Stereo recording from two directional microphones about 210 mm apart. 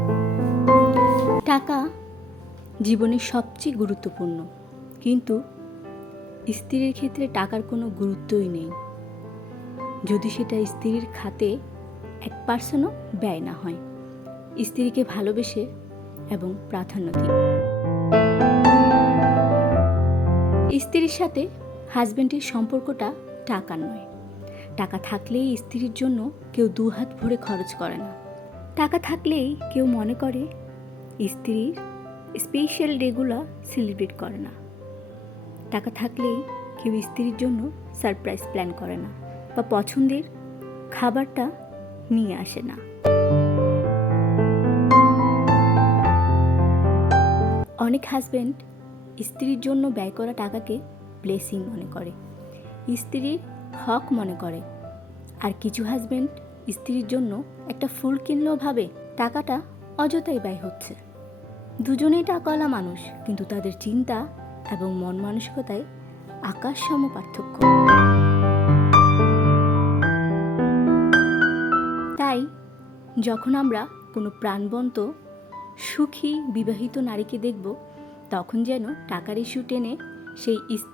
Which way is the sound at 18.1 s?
Centre (ahead or behind).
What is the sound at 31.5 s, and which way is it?
Speech, 35° right (ahead or behind).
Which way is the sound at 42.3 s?
10° left (ahead or behind).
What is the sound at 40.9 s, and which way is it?
Speech, 10° left (ahead or behind).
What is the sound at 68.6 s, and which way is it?
Music, centre (ahead or behind).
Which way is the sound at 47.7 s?
10° left (ahead or behind).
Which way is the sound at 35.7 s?
10° left (ahead or behind).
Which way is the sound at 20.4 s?
Centre (ahead or behind).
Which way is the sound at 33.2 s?
10° left (ahead or behind).